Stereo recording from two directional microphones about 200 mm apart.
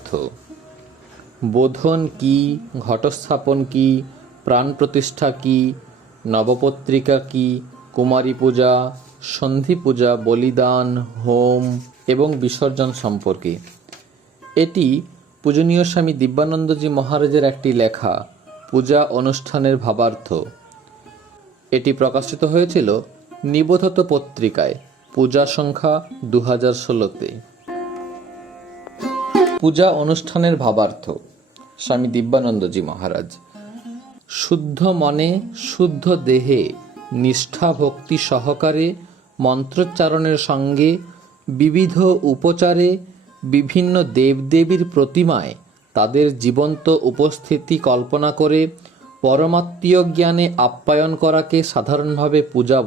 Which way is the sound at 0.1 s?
40° right (ahead or behind).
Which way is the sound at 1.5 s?
35° right (ahead or behind).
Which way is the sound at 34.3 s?
40° right (ahead or behind).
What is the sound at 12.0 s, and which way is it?
Speech, 30° right (ahead or behind).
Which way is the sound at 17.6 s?
30° right (ahead or behind).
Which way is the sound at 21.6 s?
35° right (ahead or behind).